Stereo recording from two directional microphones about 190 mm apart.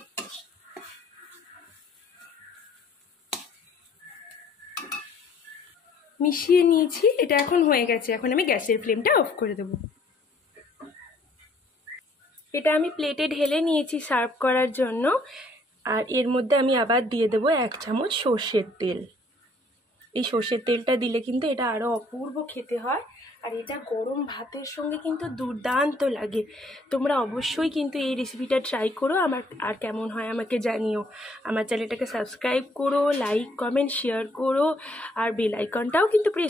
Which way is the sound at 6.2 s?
50° left (ahead or behind).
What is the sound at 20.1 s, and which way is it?
A woman's voice, 25° right (ahead or behind).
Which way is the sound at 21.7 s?
10° right (ahead or behind).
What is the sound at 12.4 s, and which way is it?
A woman's voice, 15° left (ahead or behind).